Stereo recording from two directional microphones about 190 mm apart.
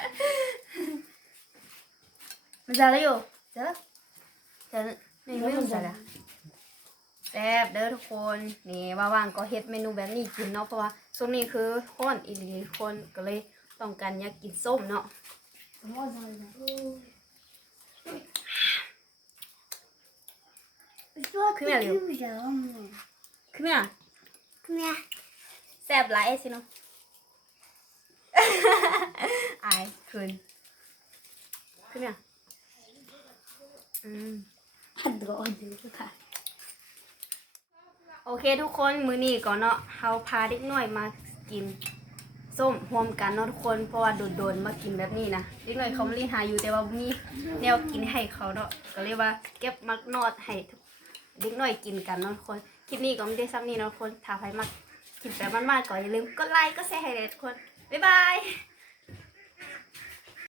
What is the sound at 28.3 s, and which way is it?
Speech, 10° right (ahead or behind).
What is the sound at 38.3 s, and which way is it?
Speech, 5° right (ahead or behind).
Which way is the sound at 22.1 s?
25° right (ahead or behind).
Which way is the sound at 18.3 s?
5° right (ahead or behind).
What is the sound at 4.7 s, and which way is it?
A woman's voice, centre (ahead or behind).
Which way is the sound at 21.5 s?
5° right (ahead or behind).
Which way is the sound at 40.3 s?
5° right (ahead or behind).